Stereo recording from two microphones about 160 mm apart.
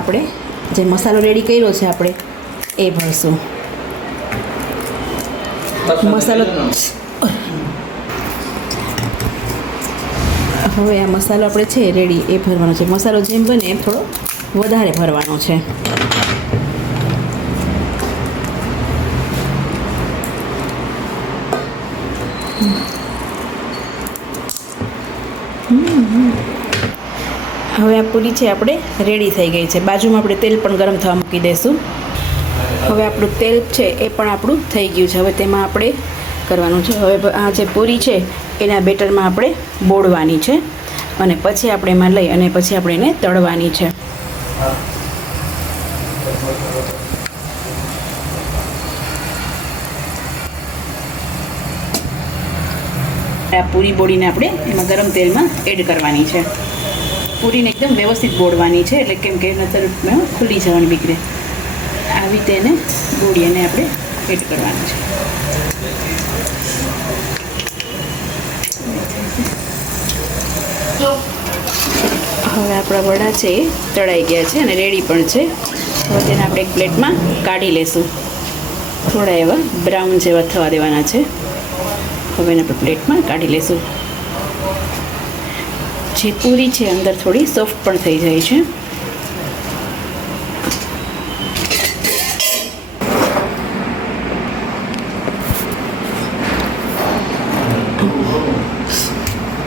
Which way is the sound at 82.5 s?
Centre (ahead or behind).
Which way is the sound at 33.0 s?
15° left (ahead or behind).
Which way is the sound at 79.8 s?
Centre (ahead or behind).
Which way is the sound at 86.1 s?
Centre (ahead or behind).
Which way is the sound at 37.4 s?
5° left (ahead or behind).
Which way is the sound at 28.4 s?
5° right (ahead or behind).